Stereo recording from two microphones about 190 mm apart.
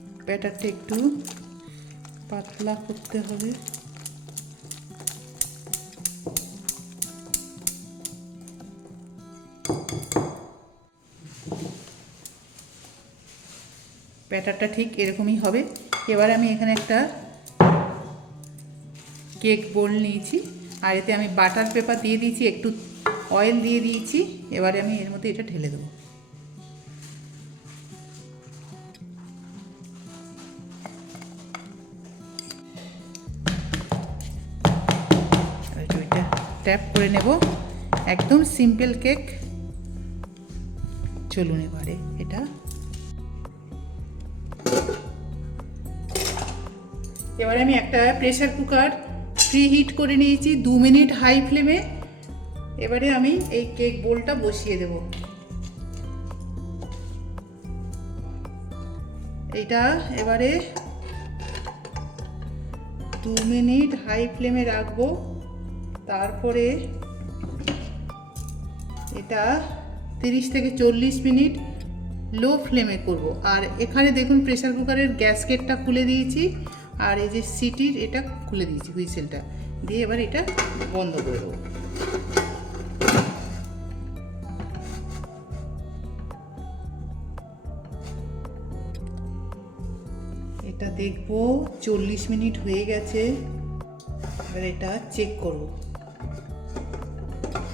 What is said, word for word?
ব্যাটারটা একটু পাতলা করতে হবে। ব্যাটারটা ঠিক এরকমই হবে। এবার আমি এখানে একটা কেক বোল নিয়েছি, আর এতে আমি বাটার পেপার দিয়ে দিয়েছি, একটু অয়েল দিয়ে দিয়েছি। এবারে আমি এর মধ্যে এটা ঢেলে দেবো। ওইটা ট্যাপ করে নেব। একদম সিম্পল কেক। চলুন এবারে এটা এবারে আমি একটা প্রেসার কুকার প্রি হিট করে নিয়েছি দু মিনিট হাই ফ্লেমে। এবারে আমি এই কেক বোলটা বসিয়ে দেব। এইটা এবারে দু মিনিট হাই ফ্লেমে রাখবো। তারপরে এটা তিরিশ থেকে চল্লিশ মিনিট লো ফ্লেমে করব। আর এখানে দেখুন প্রেসার কুকারের গ্যাসকেটটা খুলে দিয়েছি, আর এই যে সিটির এটা খুলে দিয়েছি, হুইসেলটা দিয়ে এবার এটা বন্ধ করে দেবো। এটা দেখবো চল্লিশ মিনিট হয়ে গেছে। এবার এটা চেক করব।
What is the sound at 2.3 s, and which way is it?
Speech, 60° right (ahead or behind).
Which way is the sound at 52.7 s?
35° right (ahead or behind).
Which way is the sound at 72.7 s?
60° right (ahead or behind).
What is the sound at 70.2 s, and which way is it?
A woman's voice, 55° right (ahead or behind).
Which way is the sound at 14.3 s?
65° right (ahead or behind).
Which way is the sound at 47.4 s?
30° right (ahead or behind).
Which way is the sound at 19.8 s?
65° right (ahead or behind).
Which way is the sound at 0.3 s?
60° right (ahead or behind).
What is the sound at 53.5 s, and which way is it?
Speech, 60° right (ahead or behind).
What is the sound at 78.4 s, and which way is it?
Speech, 55° right (ahead or behind).